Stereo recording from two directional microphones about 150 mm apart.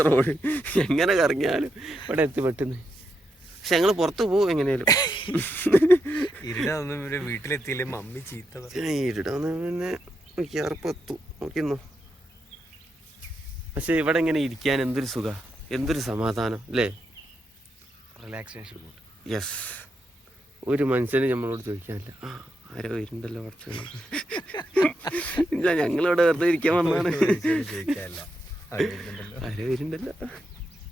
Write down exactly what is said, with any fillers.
Road എങ്ങനെ കറങ്ങിയാലും ഇവിടെ എത്തി പെട്ടെന്ന്. പക്ഷെ ഞങ്ങൾ പുറത്ത് പോകും എങ്ങനെയാലും. ഇരുടാവുന്ന പിന്നെ വീട്ടിലെത്തിയില്ലേ മമ്മി ചീത്ത. ഇരുടാവുന്ന പിന്നെ മിക്കവാറും എത്തും നോക്കിന്നോ. പക്ഷെ ഇവിടെ ഇങ്ങനെ ഇരിക്കാൻ എന്തൊരു സുഖ, എന്തൊരു സമാധാനം അല്ലേ, റിലാക്സേഷൻ. യെസ്, ഒരു മനുഷ്യന് നമ്മളോട് ചോദിക്കാനില്ല ആ ആരോ വരുന്നുണ്ടല്ലോ കുറച്ച്. ഇല്ല, ഞങ്ങളിവിടെ വെറുതെ ഇരിക്കാൻ വന്നാണ്. ആരോ വരുന്നുണ്ടല്ലോ.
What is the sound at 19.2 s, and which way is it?
Speech, centre (ahead or behind).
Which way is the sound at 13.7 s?
10° right (ahead or behind).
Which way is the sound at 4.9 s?
25° left (ahead or behind).